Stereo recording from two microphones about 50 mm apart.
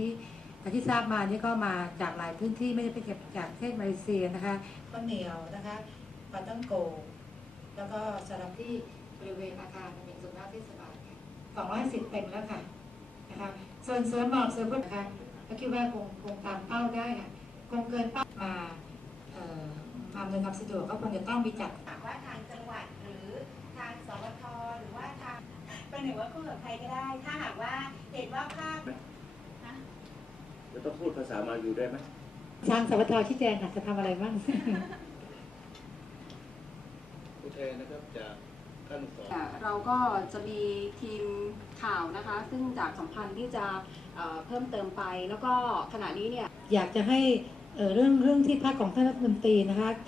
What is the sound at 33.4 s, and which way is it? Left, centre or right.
A woman's voice, centre.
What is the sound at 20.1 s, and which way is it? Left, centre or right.
A woman's voice, centre.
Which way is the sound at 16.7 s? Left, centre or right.
Centre.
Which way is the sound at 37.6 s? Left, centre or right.
Centre.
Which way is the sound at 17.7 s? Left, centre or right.
Centre.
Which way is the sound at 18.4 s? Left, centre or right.
Centre.